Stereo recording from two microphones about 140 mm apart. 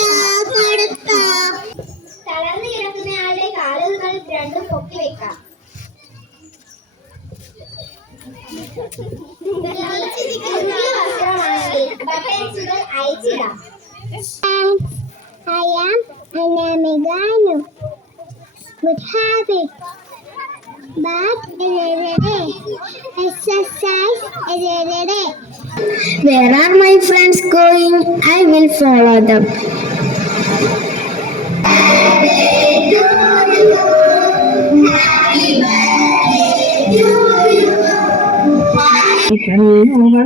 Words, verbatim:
തളർന്നു കിടക്കുന്നയാളുടെ കാലുകൾ രണ്ടും പൊക്കി വെക്കാം. വസ്ത്രമാണെങ്കിൽ ബട്ടൺസുകൾ അയച്ചിടാം. I am Anamiganu. Good habit. But exercise every day. Where are my friends going? I will follow them. Happy birthday to you.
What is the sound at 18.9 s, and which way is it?
Child singing, 55° right (ahead or behind).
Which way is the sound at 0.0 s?
55° right (ahead or behind).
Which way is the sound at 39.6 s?
40° right (ahead or behind).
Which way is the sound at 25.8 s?
60° right (ahead or behind).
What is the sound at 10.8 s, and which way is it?
Children playing, 55° left (ahead or behind).